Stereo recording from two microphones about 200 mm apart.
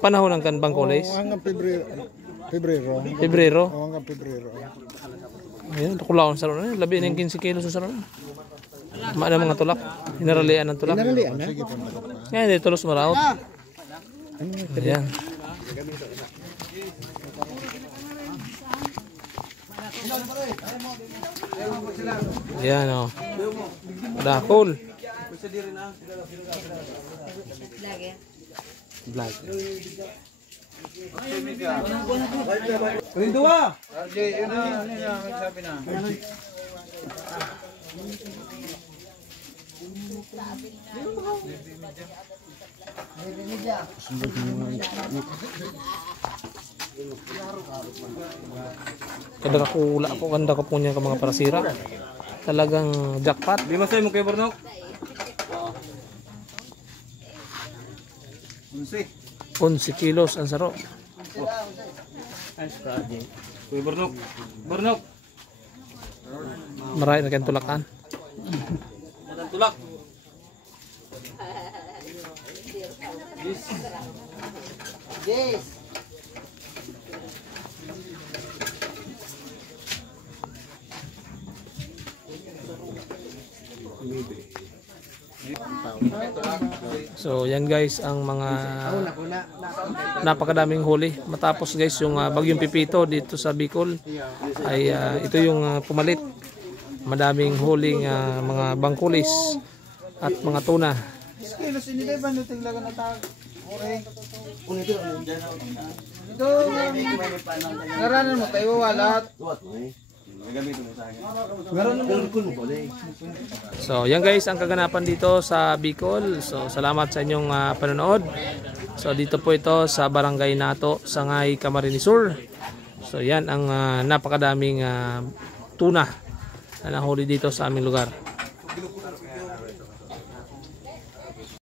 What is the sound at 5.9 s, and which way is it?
Speech, 5° left (ahead or behind).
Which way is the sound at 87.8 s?
5° left (ahead or behind).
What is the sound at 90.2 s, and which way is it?
A man's voice, centre (ahead or behind).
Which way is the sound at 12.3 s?
5° left (ahead or behind).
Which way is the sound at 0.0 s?
10° left (ahead or behind).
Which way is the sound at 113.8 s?
5° left (ahead or behind).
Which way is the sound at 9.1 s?
10° left (ahead or behind).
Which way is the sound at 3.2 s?
15° left (ahead or behind).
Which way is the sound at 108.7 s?
10° left (ahead or behind).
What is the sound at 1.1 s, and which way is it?
Speech, 50° left (ahead or behind).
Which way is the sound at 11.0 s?
50° right (ahead or behind).